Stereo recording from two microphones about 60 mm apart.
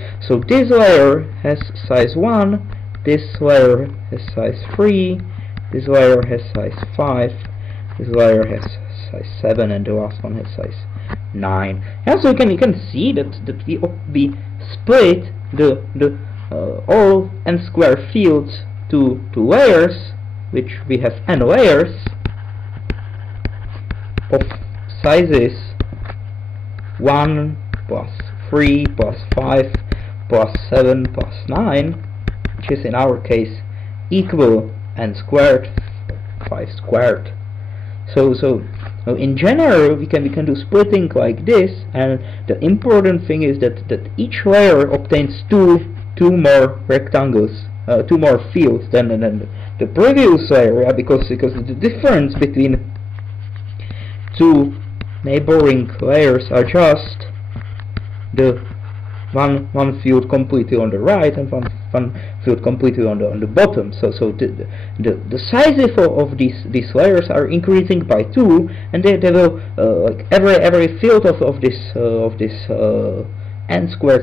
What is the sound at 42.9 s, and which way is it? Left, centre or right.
A man's voice, centre.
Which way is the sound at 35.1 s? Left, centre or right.
Centre.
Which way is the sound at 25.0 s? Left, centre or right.
Centre.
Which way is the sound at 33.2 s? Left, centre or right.
Centre.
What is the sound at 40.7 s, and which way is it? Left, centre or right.
A man's voice, centre.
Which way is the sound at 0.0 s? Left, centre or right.
Centre.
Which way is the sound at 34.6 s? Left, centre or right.
Centre.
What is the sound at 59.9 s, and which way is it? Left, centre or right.
Speech, centre.